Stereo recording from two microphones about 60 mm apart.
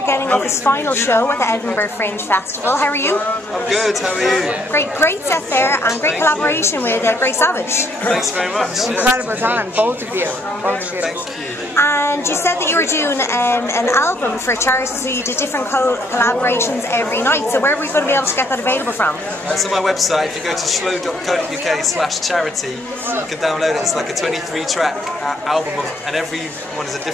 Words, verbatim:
Getting off his final show at the Edinburgh Fringe Festival. How are you? I'm good, how are you? Great, great set there and great collaboration with uh, Grace Savage. Thanks very much. Incredible talent, both of you. Both of you. Thank you. And you said that you were doing um, an album for charity, so you did different co collaborations every night. So where are we going to be able to get that available from? That's on my website. If you go to shlow dot co dot U K slash charity, you can download it. It's like a twenty-three track uh, album, of, and every one is a different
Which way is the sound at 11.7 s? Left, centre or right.
Left.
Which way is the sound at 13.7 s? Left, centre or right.
Left.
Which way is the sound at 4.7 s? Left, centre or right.
Left.